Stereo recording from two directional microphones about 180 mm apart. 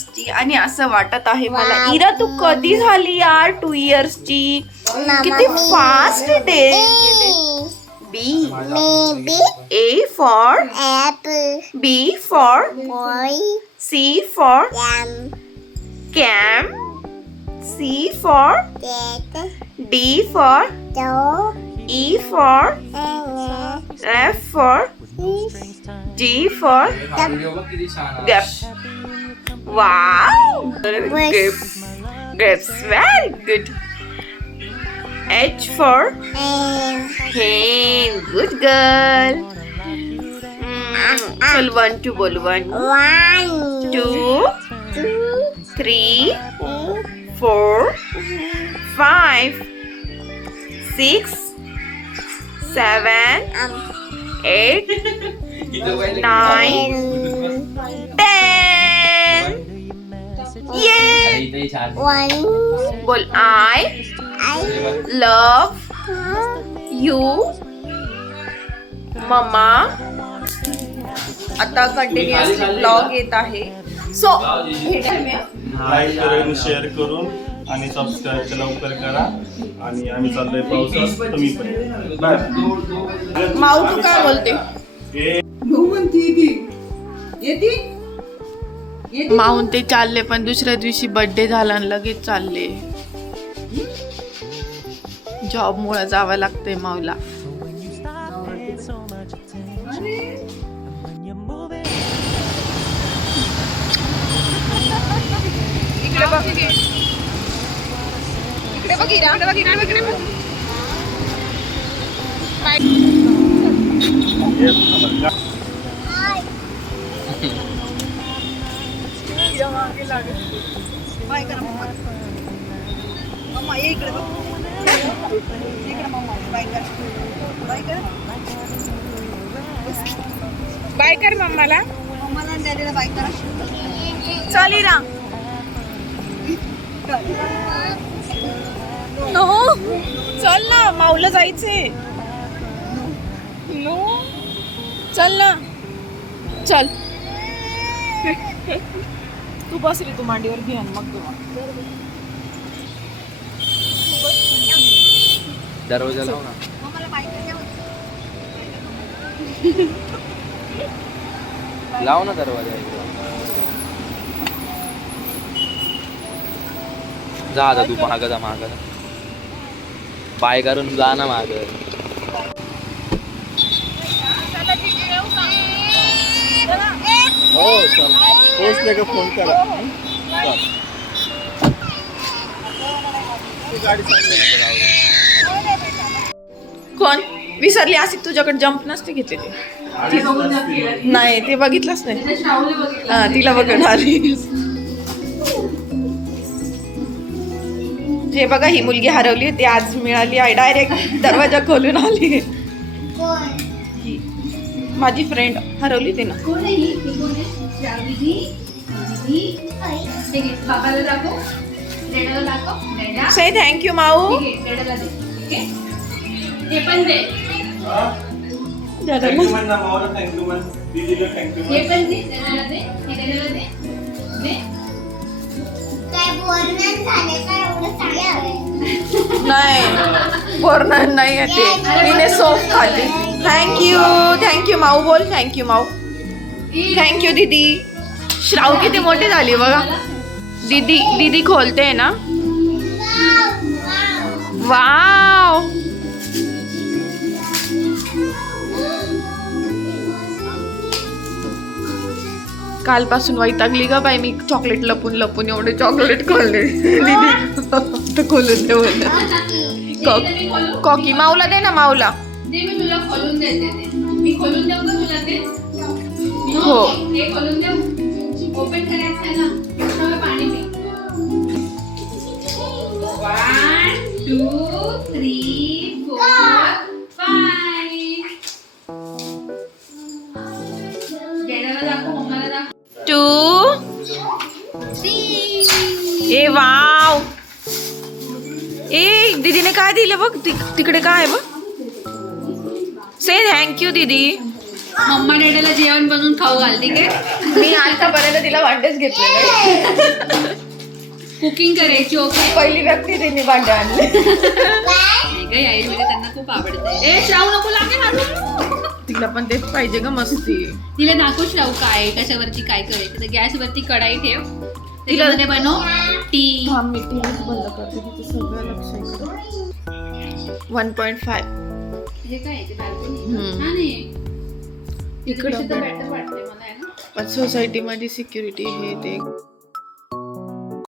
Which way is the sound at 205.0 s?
Centre (ahead or behind).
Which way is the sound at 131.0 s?
60° right (ahead or behind).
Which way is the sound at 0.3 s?
Centre (ahead or behind).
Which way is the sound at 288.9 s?
10° right (ahead or behind).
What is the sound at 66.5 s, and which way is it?
Music, 10° right (ahead or behind).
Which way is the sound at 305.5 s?
35° right (ahead or behind).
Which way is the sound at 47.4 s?
10° right (ahead or behind).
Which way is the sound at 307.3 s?
30° right (ahead or behind).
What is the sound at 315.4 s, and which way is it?
A woman's voice, 35° right (ahead or behind).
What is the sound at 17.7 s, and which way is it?
A woman's voice, 5° right (ahead or behind).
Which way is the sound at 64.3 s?
10° right (ahead or behind).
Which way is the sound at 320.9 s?
Centre (ahead or behind).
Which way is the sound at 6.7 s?
15° right (ahead or behind).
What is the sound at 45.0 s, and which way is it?
Music, 5° right (ahead or behind).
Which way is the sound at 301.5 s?
30° right (ahead or behind).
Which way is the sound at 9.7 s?
5° right (ahead or behind).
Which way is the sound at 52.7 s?
10° right (ahead or behind).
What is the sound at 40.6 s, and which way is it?
A child's voice, 5° right (ahead or behind).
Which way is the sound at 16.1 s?
5° right (ahead or behind).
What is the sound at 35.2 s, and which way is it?
A child's voice, 10° right (ahead or behind).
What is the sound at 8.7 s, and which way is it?
A woman's voice, 15° right (ahead or behind).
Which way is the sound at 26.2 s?
5° right (ahead or behind).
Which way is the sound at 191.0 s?
15° right (ahead or behind).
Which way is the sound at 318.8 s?
5° left (ahead or behind).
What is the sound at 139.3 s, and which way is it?
Speech, 25° right (ahead or behind).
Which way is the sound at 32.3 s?
5° right (ahead or behind).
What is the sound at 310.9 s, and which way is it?
A woman's voice, 40° right (ahead or behind).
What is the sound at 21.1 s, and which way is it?
A woman's voice, centre (ahead or behind).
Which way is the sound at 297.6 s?
10° right (ahead or behind).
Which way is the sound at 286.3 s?
5° right (ahead or behind).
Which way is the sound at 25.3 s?
15° right (ahead or behind).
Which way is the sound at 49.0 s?
10° right (ahead or behind).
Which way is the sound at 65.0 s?
5° right (ahead or behind).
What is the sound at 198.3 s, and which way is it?
A woman's voice, 5° right (ahead or behind).